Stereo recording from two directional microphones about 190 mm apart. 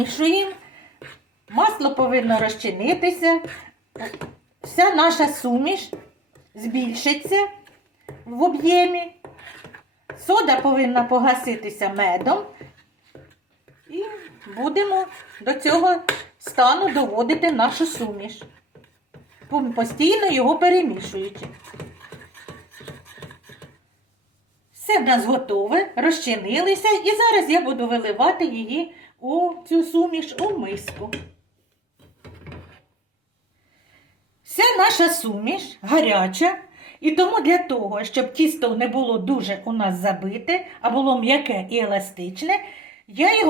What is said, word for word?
Мішуємо. Масло повинно розчинитися. Вся наша суміш збільшиться в об'ємі. Сода повинна погаситися медом. І будемо до цього стану доводити нашу суміш, постійно його перемішуючи. Все в нас готове, розчинилися, і зараз я буду виливати її у цю суміш у миску. Вся наша суміш гаряча, і тому для того, щоб тісто не було дуже у нас забите, а було м'яке і еластичне, я його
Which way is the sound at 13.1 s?
10° left (ahead or behind).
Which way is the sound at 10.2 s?
20° right (ahead or behind).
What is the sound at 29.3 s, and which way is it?
Speech, 30° right (ahead or behind).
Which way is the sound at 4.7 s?
25° right (ahead or behind).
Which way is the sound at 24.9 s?
30° right (ahead or behind).